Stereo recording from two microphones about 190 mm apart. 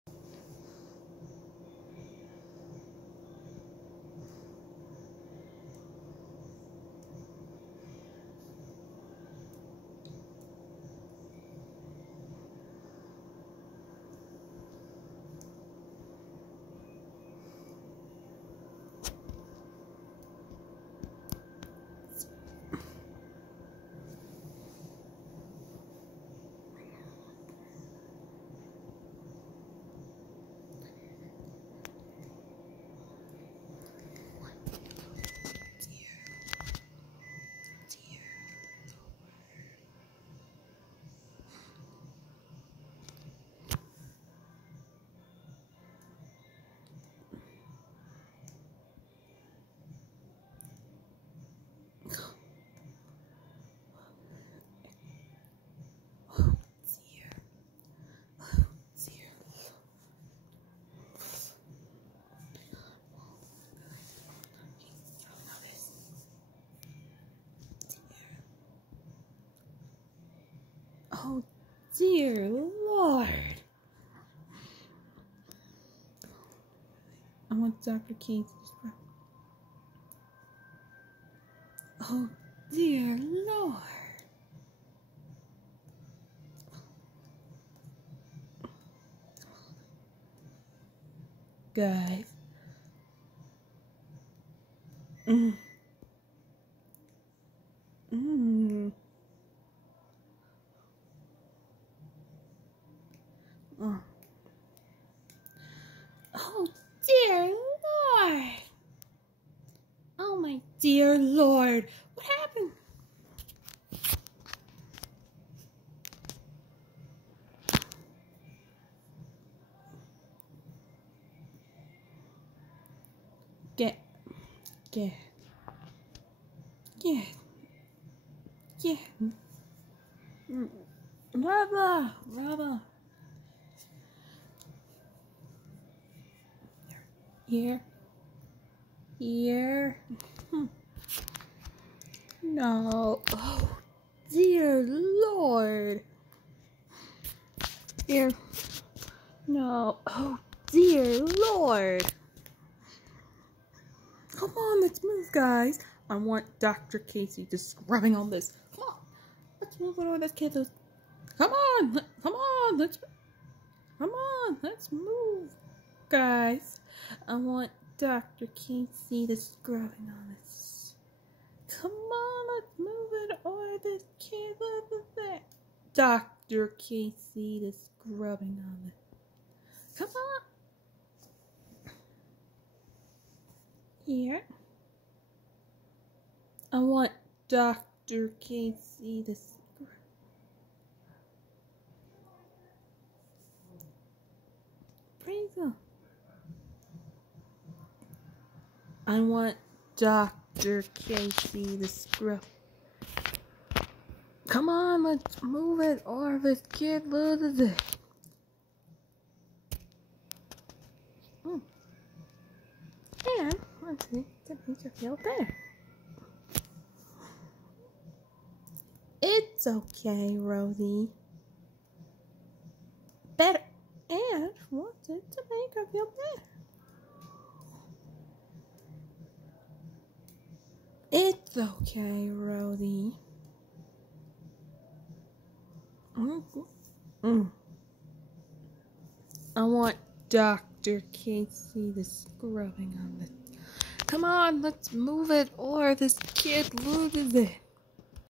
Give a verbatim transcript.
Oh dear Lord. I want Doctor Keith to describe. Oh dear Lord. Guys. Mm. Mm. Oh. Oh dear Lord. Oh my dear Lord. What happened? Get. Get. Get. Get. Rubber. Rubber. Here. Here. Hmm. No. Oh, dear Lord. Here. No. Oh, dear Lord. Come on, let's move, guys. I want Doctor Casey just scrubbing on this. Come on. Let's move on with this kid. Come on. Come on. Let's. Come on. Let's move, guys. I want Doctor Casey to scrubbing on this. Come on, let's move it or this kid over there. Doctor Casey to scrubbing on it. Come on. Here. I want Doctor Casey to scrub. Praise him. I want Doctor Casey to scrub. Come on, let's move it or this kid loses it. Mm. And let's see, that means I feel better. It's okay, Rosie. Better. And wants it to make her feel better. It's okay, Rosie. Mm-hmm. I want Doctor Casey the scrubbing on this. Come on, let's move it or this kid loses it.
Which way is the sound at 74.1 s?
25° right (ahead or behind).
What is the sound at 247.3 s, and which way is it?
A woman's voice, 20° right (ahead or behind).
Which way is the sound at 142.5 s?
5° left (ahead or behind).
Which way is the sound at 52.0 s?
25° right (ahead or behind).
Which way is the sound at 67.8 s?
35° right (ahead or behind).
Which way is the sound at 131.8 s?
20° right (ahead or behind).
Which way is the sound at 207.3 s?
25° right (ahead or behind).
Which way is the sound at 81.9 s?
30° right (ahead or behind).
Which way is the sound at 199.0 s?
30° right (ahead or behind).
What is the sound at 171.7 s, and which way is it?
Speech, 25° right (ahead or behind).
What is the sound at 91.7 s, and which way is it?
Speech, 30° right (ahead or behind).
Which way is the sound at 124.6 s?
30° right (ahead or behind).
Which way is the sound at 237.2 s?
20° right (ahead or behind).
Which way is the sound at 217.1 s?
15° right (ahead or behind).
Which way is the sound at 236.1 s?
25° right (ahead or behind).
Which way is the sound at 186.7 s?
30° right (ahead or behind).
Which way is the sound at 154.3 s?
15° right (ahead or behind).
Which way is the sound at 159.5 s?
40° right (ahead or behind).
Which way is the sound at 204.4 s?
10° left (ahead or behind).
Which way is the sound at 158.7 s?
35° right (ahead or behind).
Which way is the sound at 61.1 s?
35° right (ahead or behind).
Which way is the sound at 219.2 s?
20° right (ahead or behind).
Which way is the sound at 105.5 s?
30° right (ahead or behind).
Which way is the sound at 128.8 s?
25° right (ahead or behind).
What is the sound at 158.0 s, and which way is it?
Speech, 25° right (ahead or behind).